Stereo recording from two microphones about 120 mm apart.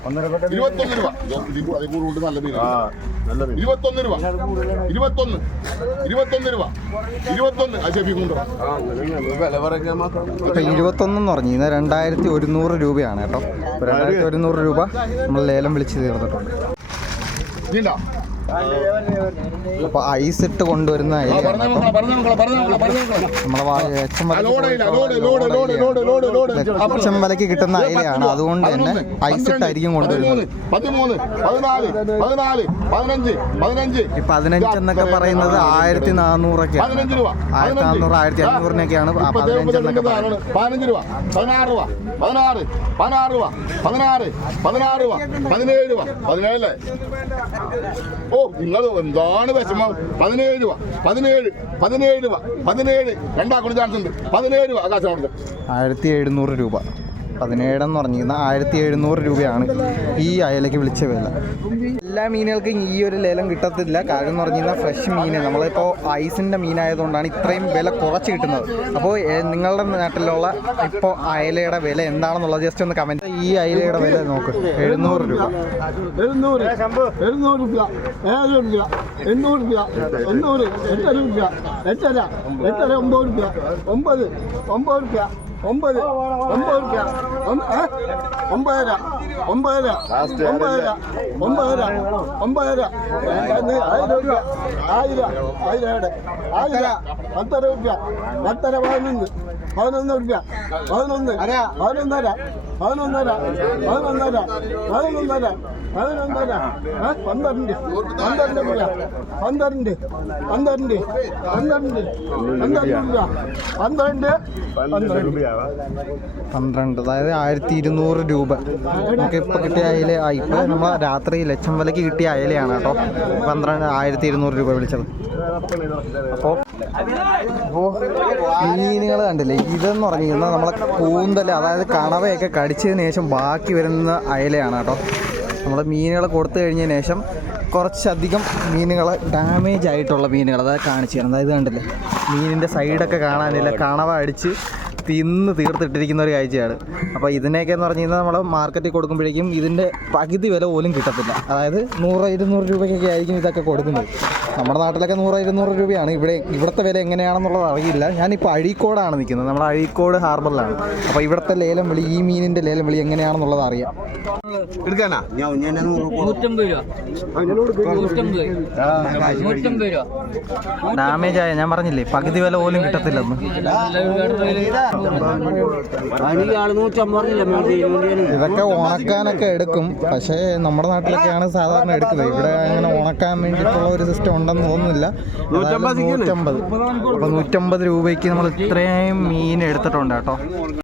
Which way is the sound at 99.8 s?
25° right (ahead or behind).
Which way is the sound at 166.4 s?
65° right (ahead or behind).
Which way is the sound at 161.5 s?
40° right (ahead or behind).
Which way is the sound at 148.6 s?
45° right (ahead or behind).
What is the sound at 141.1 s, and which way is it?
Speech, 65° right (ahead or behind).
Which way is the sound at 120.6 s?
10° right (ahead or behind).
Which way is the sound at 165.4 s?
35° right (ahead or behind).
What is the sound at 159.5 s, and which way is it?
Speech, 20° left (ahead or behind).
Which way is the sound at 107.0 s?
25° right (ahead or behind).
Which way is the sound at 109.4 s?
20° right (ahead or behind).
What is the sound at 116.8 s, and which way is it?
Speech, 25° left (ahead or behind).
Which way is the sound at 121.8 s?
Centre (ahead or behind).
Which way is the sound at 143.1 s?
15° right (ahead or behind).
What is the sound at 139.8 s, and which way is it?
Speech, 85° right.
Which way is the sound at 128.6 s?
30° right (ahead or behind).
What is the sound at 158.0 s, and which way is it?
Speech, 65° right (ahead or behind).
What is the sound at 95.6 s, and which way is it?
Speech, 20° right (ahead or behind).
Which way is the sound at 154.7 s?
40° right (ahead or behind).